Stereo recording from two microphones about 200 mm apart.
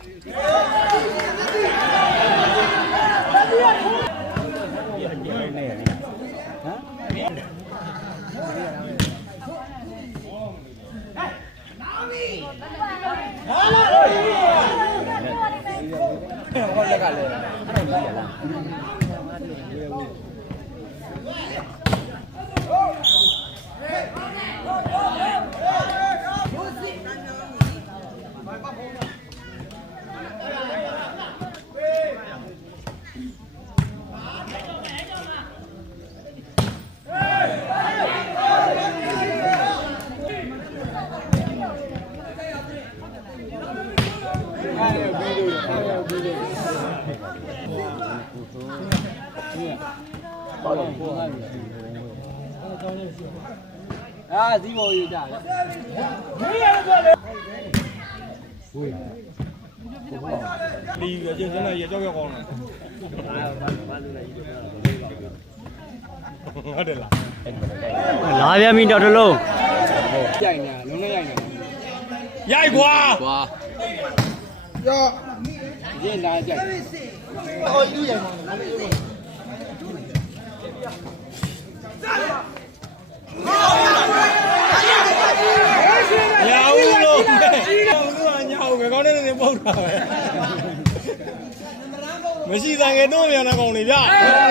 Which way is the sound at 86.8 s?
45° left (ahead or behind).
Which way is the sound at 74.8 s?
50° left (ahead or behind).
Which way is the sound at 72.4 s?
40° left (ahead or behind).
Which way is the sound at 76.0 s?
40° left (ahead or behind).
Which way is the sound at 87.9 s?
50° left (ahead or behind).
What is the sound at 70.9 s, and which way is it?
Chop, 40° left (ahead or behind).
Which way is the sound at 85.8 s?
50° left (ahead or behind).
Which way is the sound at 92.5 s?
40° left (ahead or behind).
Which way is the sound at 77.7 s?
25° right (ahead or behind).